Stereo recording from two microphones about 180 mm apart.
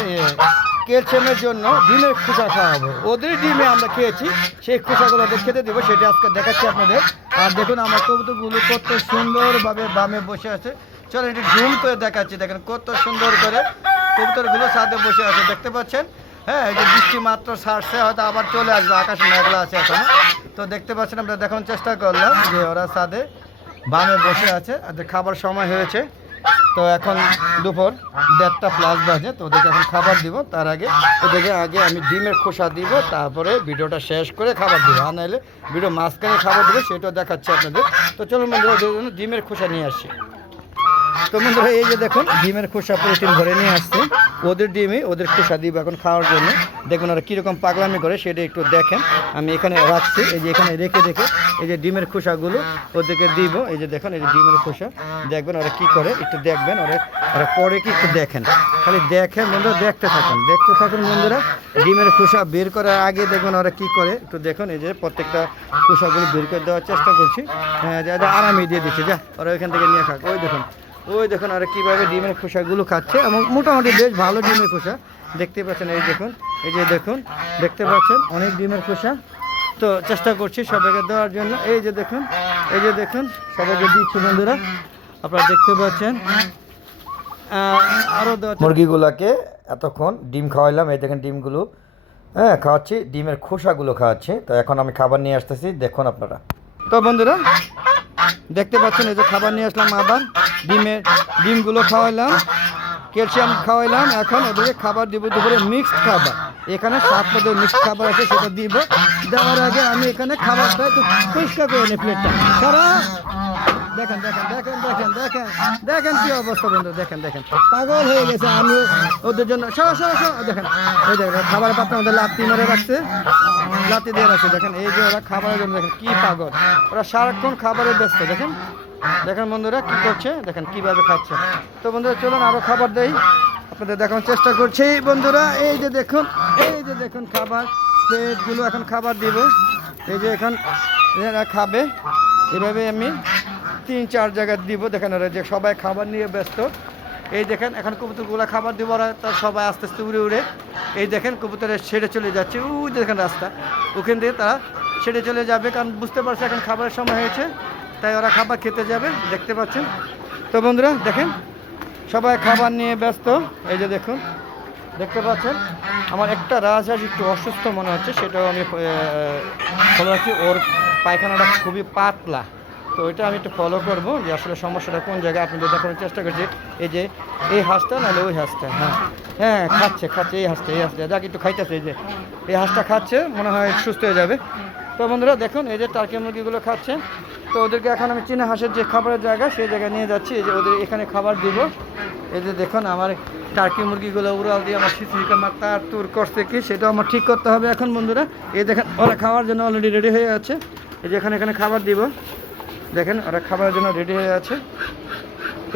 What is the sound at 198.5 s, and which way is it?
Speech, 25° right (ahead or behind).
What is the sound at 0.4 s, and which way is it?
Goose, centre (ahead or behind).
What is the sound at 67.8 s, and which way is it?
Speech, 5° right (ahead or behind).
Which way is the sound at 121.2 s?
10° right (ahead or behind).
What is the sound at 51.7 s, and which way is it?
Speech, 10° right (ahead or behind).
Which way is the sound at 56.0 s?
Centre (ahead or behind).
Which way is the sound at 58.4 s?
Centre (ahead or behind).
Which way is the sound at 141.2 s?
5° right (ahead or behind).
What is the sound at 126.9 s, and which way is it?
Speech, centre (ahead or behind).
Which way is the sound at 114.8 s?
30° right (ahead or behind).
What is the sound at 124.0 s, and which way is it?
Speech, centre (ahead or behind).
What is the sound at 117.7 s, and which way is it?
Speech, 35° right (ahead or behind).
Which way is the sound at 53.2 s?
70° right (ahead or behind).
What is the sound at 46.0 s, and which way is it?
Speech, 10° left (ahead or behind).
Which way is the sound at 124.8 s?
15° right (ahead or behind).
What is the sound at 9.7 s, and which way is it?
Speech, 20° left (ahead or behind).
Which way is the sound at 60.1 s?
25° right (ahead or behind).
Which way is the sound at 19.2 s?
10° left (ahead or behind).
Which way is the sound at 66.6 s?
5° right (ahead or behind).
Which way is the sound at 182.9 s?
Centre (ahead or behind).